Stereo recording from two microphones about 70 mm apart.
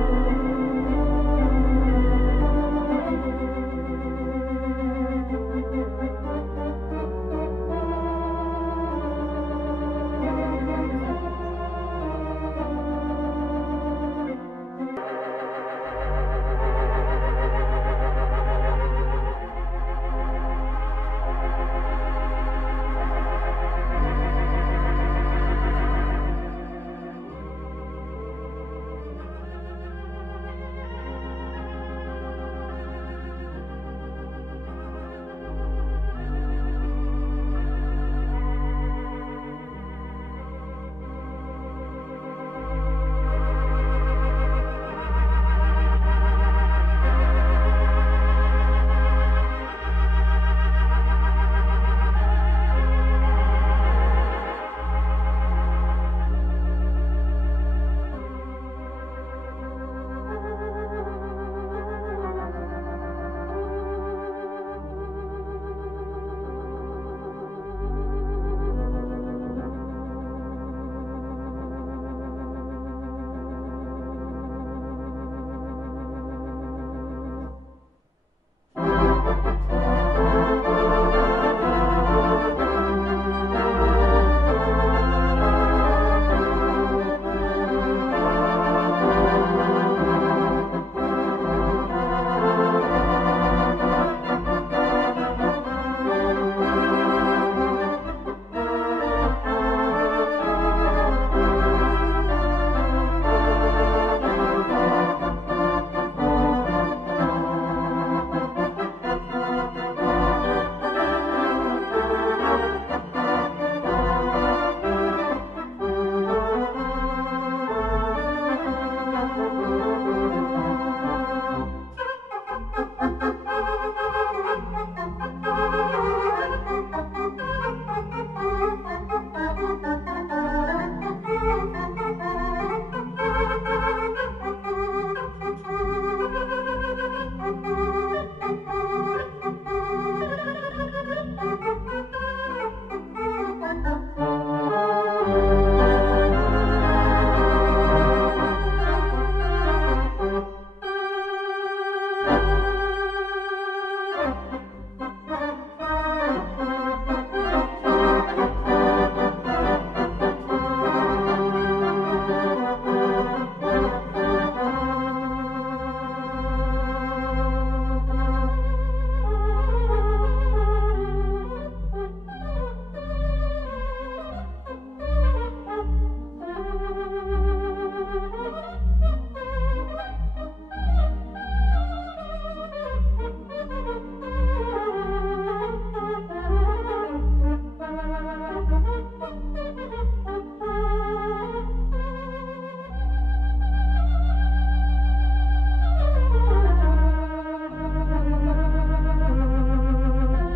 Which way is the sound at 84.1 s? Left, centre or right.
Left.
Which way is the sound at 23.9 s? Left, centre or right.
Right.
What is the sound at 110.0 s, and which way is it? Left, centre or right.
Organ, left.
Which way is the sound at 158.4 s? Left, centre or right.
Left.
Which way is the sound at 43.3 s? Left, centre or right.
Right.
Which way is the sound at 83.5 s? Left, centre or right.
Right.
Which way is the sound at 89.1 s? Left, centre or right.
Left.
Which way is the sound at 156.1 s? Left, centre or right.
Left.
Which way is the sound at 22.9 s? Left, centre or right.
Right.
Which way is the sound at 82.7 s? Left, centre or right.
Right.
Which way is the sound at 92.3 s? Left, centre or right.
Left.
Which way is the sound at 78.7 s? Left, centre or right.
Left.